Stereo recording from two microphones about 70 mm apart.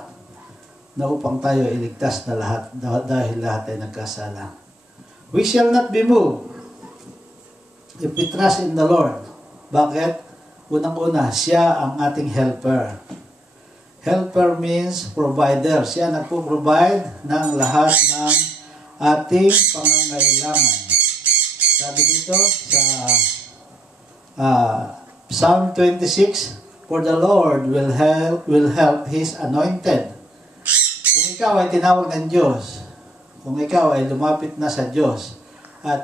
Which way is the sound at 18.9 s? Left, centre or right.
Centre.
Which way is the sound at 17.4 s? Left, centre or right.
Centre.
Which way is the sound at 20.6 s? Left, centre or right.
Right.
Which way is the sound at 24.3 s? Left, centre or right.
Centre.